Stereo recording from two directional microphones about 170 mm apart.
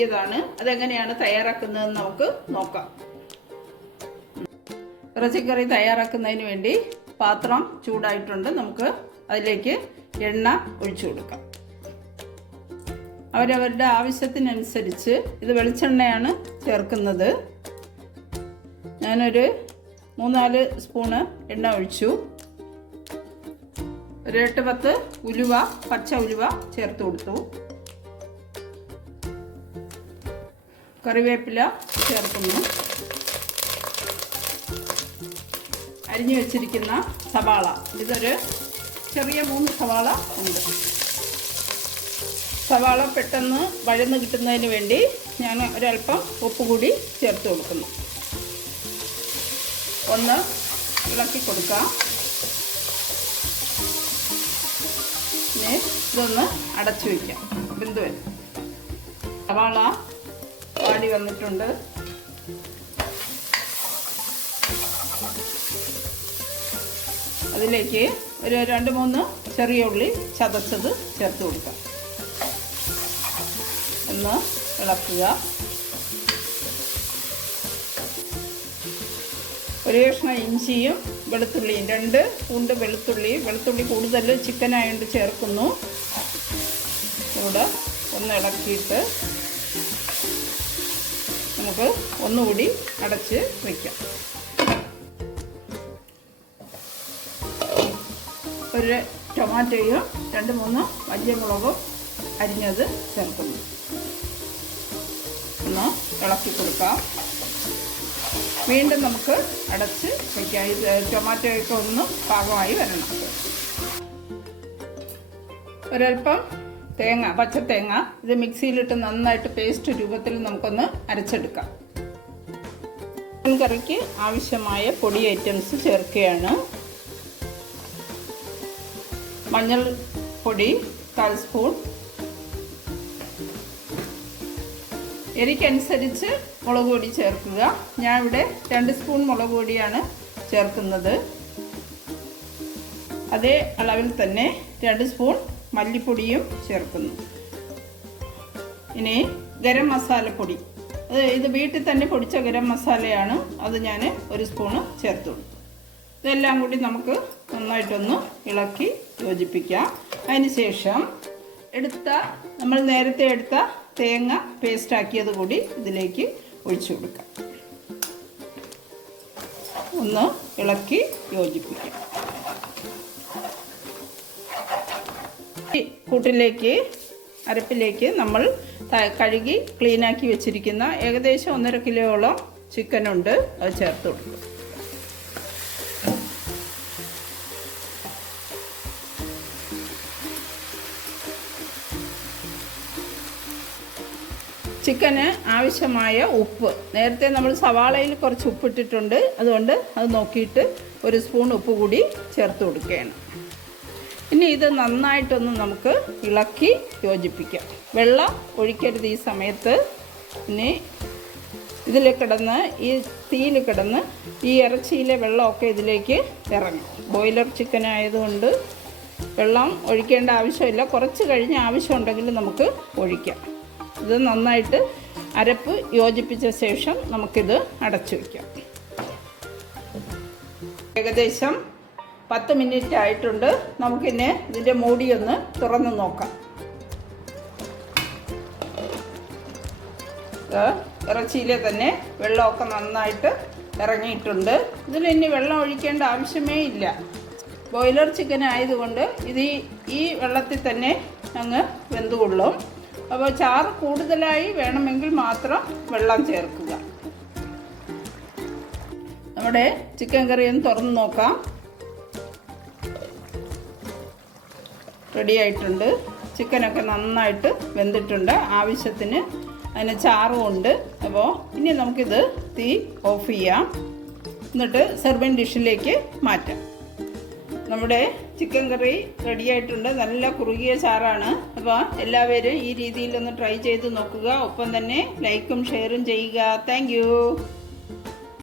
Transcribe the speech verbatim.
ഇതാണ് അതെങ്ങനെയാണ് തയ്യാറാക്കുന്നതെന്ന് നമുക്ക് നോക്കാം. ഇറച്ചിക്കറി തയ്യാറാക്കുന്നതിന് വേണ്ടി പാത്രം ചൂടായിട്ടുണ്ട്. നമുക്ക് അതിലേക്ക് എണ്ണ ഒഴിച്ചു കൊടുക്കാം. അവരവരുടെ ആവശ്യത്തിനനുസരിച്ച് ഇത് വെളിച്ചെണ്ണയാണ് ചേർക്കുന്നത്. ഞാനൊരു മൂന്നാല് സ്പൂണ് എണ്ണ ഒഴിച്ചു. ഒരു എട്ട് പത്ത് ഉലുവ, പച്ച ഉലുവ ചേർത്ത് കൊടുത്തു. കറിവേപ്പില ചേർക്കുന്നു. അരിഞ്ഞു വെച്ചിരിക്കുന്ന സവാള, ഇതൊരു ചെറിയ മൂന്ന് സവാള ഉണ്ട്. സവാള പെട്ടെന്ന് വഴന്ന് കിട്ടുന്നതിന് വേണ്ടി ഞാൻ ഒരല്പം ഉപ്പ് കൂടി ചേർത്ത് കൊടുക്കുന്നു. ഒന്ന് ഇളക്കി കൊടുക്കാം. ഇനി ഇതൊന്ന് അടച്ചു വയ്ക്കാം. വെന്ത് വരും. സവാള വാടി വന്നിട്ടുണ്ട്. അതിലേക്ക് ഒരു രണ്ട് മൂന്ന് ചെറിയ ഉള്ളി ചതച്ചത് ചേർത്ത് കൊടുക്കാം. ഒന്ന് ഇളക്കുക. ഒരു കഷ്ണം ഇഞ്ചിയും വെളുത്തുള്ളിയും, രണ്ട് പൂണ്ട് വെളുത്തുള്ളി വെളുത്തുള്ളി കൂടുതൽ ചിക്കനായതുകൊണ്ട് ചേർക്കുന്നു. ഇവിടെ ഒന്ന് ഇളക്കിയിട്ട് നമുക്ക് ഒന്നുകൂടി അടച്ച് വയ്ക്കാം. ഒരു ടൊമാറ്റോയും രണ്ട് മൂന്ന് വലിയ മുളകും അരിഞ്ഞത് ചേർക്കുന്നു. ഒന്ന് ഇളക്കി കൊടുക്കാം. വീണ്ടും നമുക്ക് അടച്ച് വയ്ക്കാം. ഇത് ടൊമാറ്റോയൊക്കെ ഒന്ന് പാകമായി വരണം. ഒരൽപ്പം തേങ്ങ, പച്ചത്തേങ്ങ, ഇത് മിക്സിയിലിട്ട് നന്നായിട്ട് പേസ്റ്റ് രൂപത്തിൽ നമുക്കൊന്ന് അരച്ചെടുക്കാം. ചിക്കൻ കറിക്ക് ആവശ്യമായ പൊടി ഐറ്റംസ് ചേർക്കുകയാണ്. മഞ്ഞൾ പൊടി കാൽ സ്പൂൺ, എരിക്കനുസരിച്ച് മുളക് പൊടി ചേർക്കുക. ഞാൻ ഇവിടെ രണ്ട് സ്പൂൺ മുളക് പൊടിയാണ് ചേർക്കുന്നത്. അതേ അളവിൽ തന്നെ രണ്ട് സ്പൂൺ മല്ലിപ്പൊടിയും ചേർക്കുന്നു. ഇനി ഗരം മസാലപ്പൊടി, അത് ഇത് വീട്ടിൽ തന്നെ പൊടിച്ച ഗരം മസാലയാണ്. അത് ഞാൻ ഒരു സ്പൂണ് ചേർത്ത് കൊടുത്തു. ഇതെല്ലാം കൂടി നമുക്ക് നന്നായിട്ടൊന്ന് ഇളക്കി യോജിപ്പിക്കാം. അതിനുശേഷം എടുത്ത നമ്മൾ നേരത്തെ എടുത്ത തേങ്ങ പേസ്റ്റാക്കിയത് കൂടി ഇതിലേക്ക് ഒഴിച്ചു കൊടുക്കാം. ഒന്ന് ഇളക്കി യോജിപ്പിക്കാം. ഈ കൂട്ടിലേക്ക് അരപ്പിലേക്ക് നമ്മൾ കഴുകി ക്ലീനാക്കി വെച്ചിരിക്കുന്ന ഏകദേശം ഒന്നര കിലോയോളം ചിക്കനുണ്ട്. അത് ചേർത്ത് കൊടുക്കും. ചിക്കന് ആവശ്യമായ ഉപ്പ്, നേരത്തെ നമ്മൾ സവാളയിൽ കുറച്ച് ഉപ്പിട്ടിട്ടുണ്ട്. അതുകൊണ്ട് അത് നോക്കിയിട്ട് ഒരു സ്പൂൺ ഉപ്പ് കൂടി ചേർത്ത് കൊടുക്കുകയാണ്. ഇനി ഇത് നന്നായിട്ടൊന്ന് നമുക്ക് ഇളക്കി യോജിപ്പിക്കാം. വെള്ളം ഒഴിക്കരുത് ഈ സമയത്ത്. ഇനി ഇതിൽ കിടന്ന് ഈ തീയിൽ കിടന്ന് ഈ ഇറച്ചിയിലെ വെള്ളമൊക്കെ ഇതിലേക്ക് ഇറങ്ങും. ബോയിലർ ചിക്കൻ ആയതുകൊണ്ട് വെള്ളം ഒഴിക്കേണ്ട ആവശ്യമില്ല. കുറച്ച് കഴിഞ്ഞ് ആവശ്യമുണ്ടെങ്കിൽ നമുക്ക് ഒഴിക്കാം. ഇത് നന്നായിട്ട് അരപ്പ് യോജിപ്പിച്ച ശേഷം നമുക്കിത് അടച്ചു വയ്ക്കാം. ഏകദേശം പത്ത് മിനിറ്റ് ആയിട്ടുണ്ട്. നമുക്കിനി ഇതിൻ്റെ മൂടിയൊന്ന് തുറന്ന് നോക്കാം. ഇറച്ചിയിലെ തന്നെ വെള്ളമൊക്കെ നന്നായിട്ട് ഇറങ്ങിയിട്ടുണ്ട്. ഇതിൽ ഇനി വെള്ളം ഒഴിക്കേണ്ട ആവശ്യമേ ഇല്ല. ബോയിലർ ചിക്കൻ ആയതുകൊണ്ട് ഇത് ഈ വെള്ളത്തിൽ തന്നെ അങ്ങ് വെന്തുകൊള്ളും. അപ്പോൾ ചാറ് കൂടുതലായി വേണമെങ്കിൽ മാത്രം വെള്ളം ചേർക്കുക. നമ്മുടെ ചിക്കൻ കറി ഒന്ന് തുറന്ന് നോക്കാം. റെഡി ആയിട്ടുണ്ട്. ചിക്കനൊക്കെ നന്നായിട്ട് വെന്തിട്ടുണ്ട്. ആവശ്യത്തിന് അതിന് ചാറും ഉണ്ട്. അപ്പോൾ ഇനി നമുക്കിത് തീ ഓഫ് ചെയ്യാം. എന്നിട്ട് സെർവിങ് ഡിഷിലേക്ക് മാറ്റാം. നമ്മുടെ ചിക്കൻ കറി റെഡി ആയിട്ടുണ്ട്. നല്ല കുറുകിയ ചാറാണ്. അപ്പോൾ എല്ലാവരും ഈ രീതിയിലൊന്ന് ട്രൈ ചെയ്ത് നോക്കുക. ഒപ്പം തന്നെ ലൈക്കും ഷെയറും ചെയ്യുക. താങ്ക്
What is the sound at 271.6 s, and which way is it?
Speech, 45° right (ahead or behind).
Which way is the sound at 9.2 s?
60° right (ahead or behind).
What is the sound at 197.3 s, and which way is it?
A woman's voice, 45° right (ahead or behind).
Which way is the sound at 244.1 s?
5° right (ahead or behind).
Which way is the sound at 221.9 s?
50° right (ahead or behind).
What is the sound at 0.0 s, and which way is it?
A woman's voice, 45° left (ahead or behind).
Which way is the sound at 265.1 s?
55° right (ahead or behind).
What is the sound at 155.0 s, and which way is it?
A woman's voice, 45° right (ahead or behind).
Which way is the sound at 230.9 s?
Centre (ahead or behind).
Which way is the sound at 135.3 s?
60° right (ahead or behind).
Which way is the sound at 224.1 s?
50° right (ahead or behind).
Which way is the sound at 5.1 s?
65° right (ahead or behind).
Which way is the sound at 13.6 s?
55° right (ahead or behind).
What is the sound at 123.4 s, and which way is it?
Speech, 40° right (ahead or behind).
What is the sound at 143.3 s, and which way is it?
A woman's voice, 55° right (ahead or behind).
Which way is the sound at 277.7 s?
50° left (ahead or behind).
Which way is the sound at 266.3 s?
50° right (ahead or behind).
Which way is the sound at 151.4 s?
50° right (ahead or behind).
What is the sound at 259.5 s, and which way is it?
A woman's voice, 60° right (ahead or behind).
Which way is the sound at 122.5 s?
Centre (ahead or behind).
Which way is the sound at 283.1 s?
45° left (ahead or behind).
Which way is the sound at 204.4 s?
60° right (ahead or behind).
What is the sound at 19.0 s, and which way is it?
A woman's voice, 50° right (ahead or behind).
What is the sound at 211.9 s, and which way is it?
A woman's voice, 50° right (ahead or behind).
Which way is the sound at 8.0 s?
Centre (ahead or behind).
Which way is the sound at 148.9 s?
50° right (ahead or behind).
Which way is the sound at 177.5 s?
55° right (ahead or behind).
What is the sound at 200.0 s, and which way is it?
A woman's voice, 55° right (ahead or behind).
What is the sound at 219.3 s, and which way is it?
A woman's voice, 55° right (ahead or behind).